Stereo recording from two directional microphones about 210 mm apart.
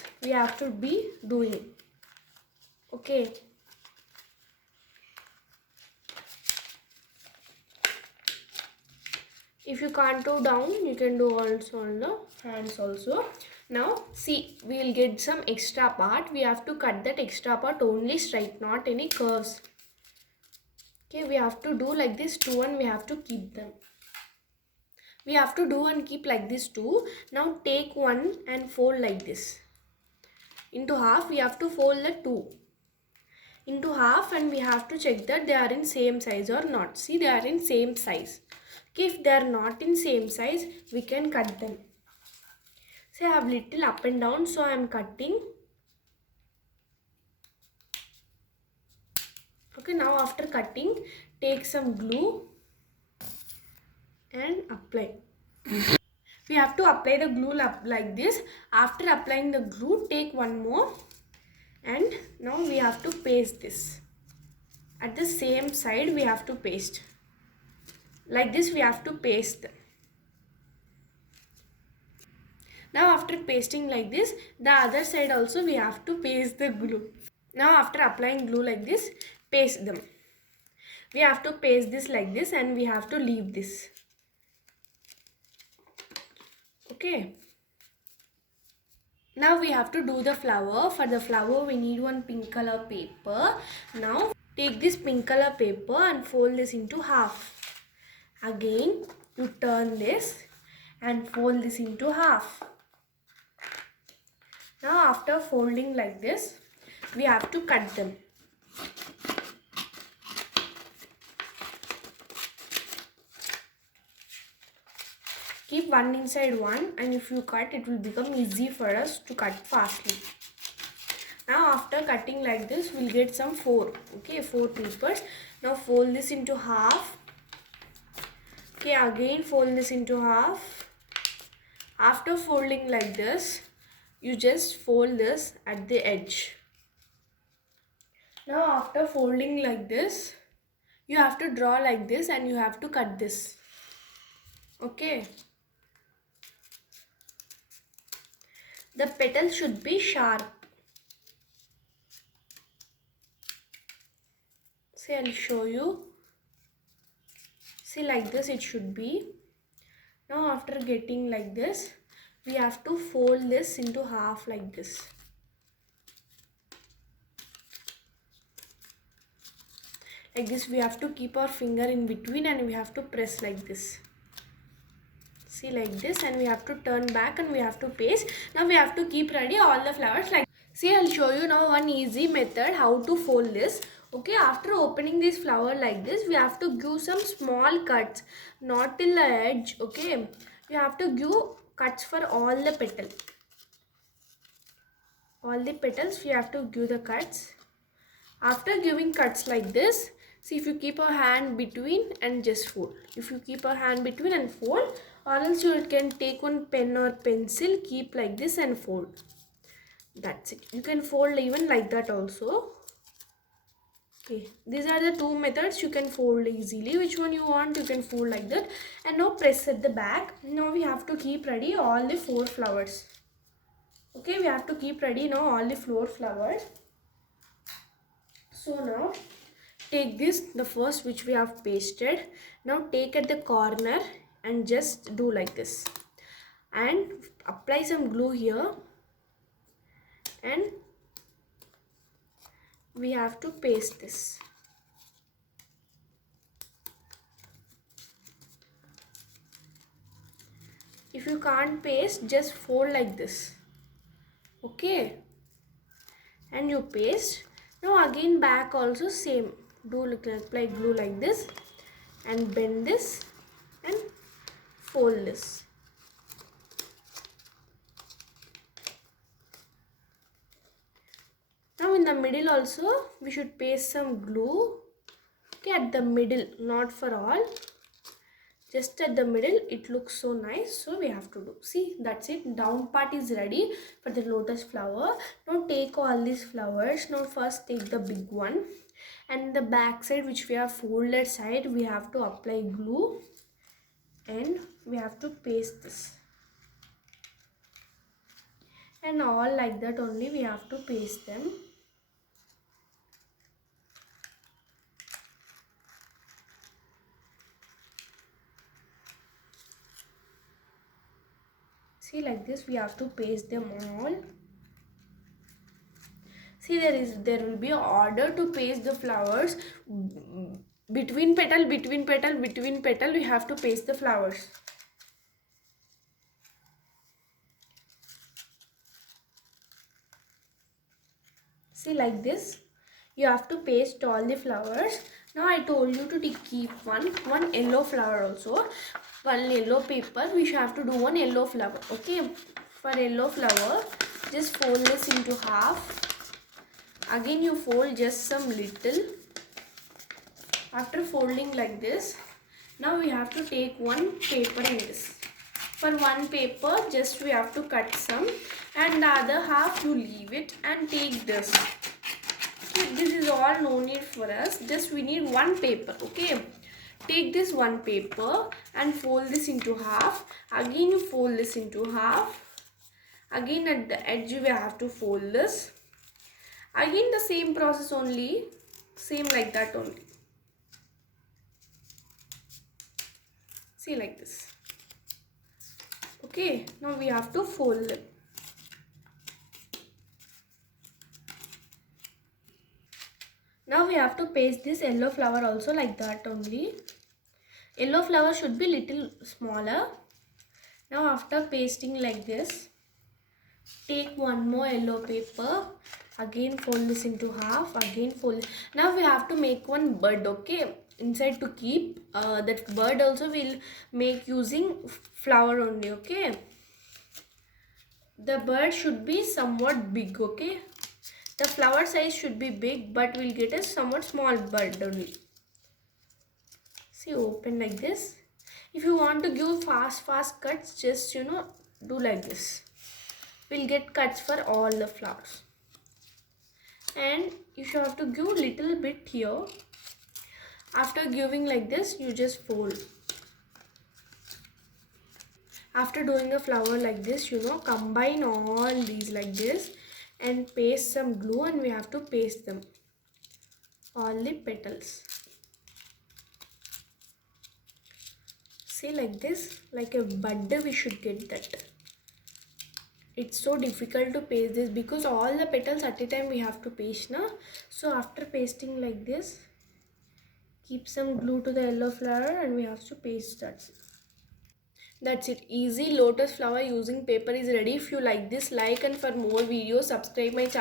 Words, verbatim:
we have to be doing. Okay. If you can't do down, you can do also on the hands also. Now see, we will get some extra part. We have to cut that extra part only straight, not any curves. Okay, we have to do like this two and we have to keep them. We have to do and keep like this too. Now take one and fold like this. Into half, we have to fold the two. Into half, and we have to check that they are in same size or not. See, they are in same size. Okay, if they are not in same size, we can cut them. See, I have little up and down, so I am cutting. Okay, now after cutting, take some glue and apply. We have to apply the glue like this. After applying the glue, take one more, and now we have to paste this. At the same side, we have to paste. Like this, we have to paste. Now after pasting like this, the other side also we have to paste the glue. Now after applying glue like this, paste them. We have to paste this like this and we have to leave this. Okay. Now we have to do the flower. For the flower we need one pink color paper. Now take this pink color paper and fold this into half. Again you turn this and fold this into half. Now after folding like this, we have to cut them. Keep one inside one, and if you cut, it will become easy for us to cut fastly. Now after cutting like this, we'll get some four. Okay, four papers. Now fold this into half. Okay, again fold this into half. After folding like this, you just fold this at the edge. Now after folding like this, you have to draw like this and you have to cut this. Okay. The petal should be sharp. See, I'll show you. See, like this it should be. Now after getting like this, we have to fold this into half like this. Like this, we have to keep our finger in between and we have to press like this. See, like this, and we have to turn back and we have to paste. Now we have to keep ready all the flowers like. See, I'll show you now one easy method how to fold this. Okay, after opening this flower like this, we have to give some small cuts, not till the edge. Okay, you have to give cuts for all the petals. All the petals, we have to give the cuts. After giving cuts like this, see, if you keep a hand between and just fold. If you keep a hand between and fold, or else you can take one pen or pencil, keep like this and fold. That's it. You can fold even like that also. Okay, these are the two methods you can fold easily. Which one you want, you can fold like that. And now press at the back. Now we have to keep ready all the four flowers. Okay, we have to keep ready now all the four flowers. So now take this, the first which we have pasted. Now take at the corner and just do like this. And apply some glue here. And we have to paste this. If you can't paste, just fold like this. Okay, and you paste. Now again back also same. Do apply glue like this and bend this and fold this. Now in the middle also we should paste some glue. Okay, at the middle, not for all. Just at the middle, it looks so nice, so we have to do. See, that's it. Down part is ready for the lotus flower. Now take all these flowers. Now first take the big one, and the back side, which we have folded side, we have to apply glue and we have to paste this. And all like that only we have to paste them. See, like this we have to paste them all. See, there is there will be an order to paste the flowers. Between petal, between petal, between petal, we have to paste the flowers. See, like this you have to paste all the flowers. Now I told you to keep one one yellow flower also. One yellow paper, we should have to do one yellow flower. Okay, for yellow flower, just fold this into half. Again you fold just some little. After folding like this, now we have to take one paper in this. For one paper, just we have to cut some, and the other half you leave it and take this. Okay, this is all no need for us. Just we need one paper. Okay. Take this one paper and fold this into half. Again you fold this into half. Again at the edge we have to fold this. Again the same process only. Same like that only. See, like this. Okay, now we have to fold them. Now we have to paste this yellow flower also like that only. Yellow flower should be little smaller. Now after pasting like this, take one more yellow paper. Again fold this into half. Again fold. Now we have to make one bird. Okay, inside to keep. Uh, that bird also will make using flower only. Okay. The bird should be somewhat big. Okay. The flower size should be big, but we'll get a somewhat small bird only. See, open like this. If you want to give fast, fast cuts, just, you know, do like this. We'll get cuts for all the flowers. And you should have to give little bit here. After giving like this, you just fold. After doing a flower like this, you know, combine all these like this. And paste some glue, and we have to paste them all the petals. See, like this, like a bud we should get that. It's so difficult to paste this because all the petals at a time we have to paste now. So after pasting like this, keep some glue to the yellow flower and we have to paste that. That's it. Easy lotus flower using paper is ready. If you like this, like, and for more videos subscribe my channel.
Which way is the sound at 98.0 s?
60° left (ahead or behind).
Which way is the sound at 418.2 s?
55° left (ahead or behind).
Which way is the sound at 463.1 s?
55° left (ahead or behind).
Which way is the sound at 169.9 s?
60° left (ahead or behind).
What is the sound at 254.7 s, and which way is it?
A woman's voice, 55° left (ahead or behind).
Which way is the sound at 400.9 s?
55° left (ahead or behind).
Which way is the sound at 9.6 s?
60° left (ahead or behind).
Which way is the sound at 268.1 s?
20° left (ahead or behind).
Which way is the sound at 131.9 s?
55° left (ahead or behind).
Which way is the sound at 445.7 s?
55° left (ahead or behind).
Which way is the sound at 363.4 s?
50° left (ahead or behind).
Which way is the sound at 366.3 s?
50° left (ahead or behind).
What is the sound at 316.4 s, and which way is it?
Speech, 50° left (ahead or behind).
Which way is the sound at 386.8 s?
45° left (ahead or behind).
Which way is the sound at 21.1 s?
55° left (ahead or behind).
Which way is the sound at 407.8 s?
50° left (ahead or behind).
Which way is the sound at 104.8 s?
60° left (ahead or behind).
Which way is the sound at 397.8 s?
55° left (ahead or behind).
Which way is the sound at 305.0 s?
15° left (ahead or behind).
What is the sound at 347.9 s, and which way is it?
Speech, 50° left (ahead or behind).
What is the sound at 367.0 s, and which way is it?
Speech, 45° left (ahead or behind).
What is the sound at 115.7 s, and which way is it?
A woman's voice, 55° left (ahead or behind).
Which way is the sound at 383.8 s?
50° left (ahead or behind).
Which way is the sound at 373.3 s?
50° left (ahead or behind).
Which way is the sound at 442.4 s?
20° left (ahead or behind).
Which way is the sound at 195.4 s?
55° left (ahead or behind).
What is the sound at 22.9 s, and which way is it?
Speech, 55° left (ahead or behind).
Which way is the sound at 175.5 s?
60° left (ahead or behind).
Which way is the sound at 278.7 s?
50° left (ahead or behind).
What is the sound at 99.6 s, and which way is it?
A woman's voice, 55° left (ahead or behind).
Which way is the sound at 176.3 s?
55° left (ahead or behind).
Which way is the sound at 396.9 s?
15° left (ahead or behind).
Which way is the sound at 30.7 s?
55° left (ahead or behind).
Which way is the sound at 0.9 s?
55° left (ahead or behind).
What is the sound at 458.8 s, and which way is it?
A woman's voice, 55° left (ahead or behind).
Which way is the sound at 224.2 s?
55° left (ahead or behind).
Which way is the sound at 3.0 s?
55° left (ahead or behind).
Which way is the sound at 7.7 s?
25° left (ahead or behind).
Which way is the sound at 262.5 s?
50° left (ahead or behind).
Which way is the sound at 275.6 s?
55° left (ahead or behind).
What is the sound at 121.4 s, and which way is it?
A woman's voice, 55° left (ahead or behind).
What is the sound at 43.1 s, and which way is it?
A woman's voice, 55° left (ahead or behind).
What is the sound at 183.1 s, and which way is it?
A woman's voice, 50° left (ahead or behind).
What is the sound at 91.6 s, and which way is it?
A woman's voice, 55° left (ahead or behind).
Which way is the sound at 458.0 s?
25° left (ahead or behind).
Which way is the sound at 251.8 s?
50° left (ahead or behind).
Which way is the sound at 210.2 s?
50° left (ahead or behind).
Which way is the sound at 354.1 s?
35° left (ahead or behind).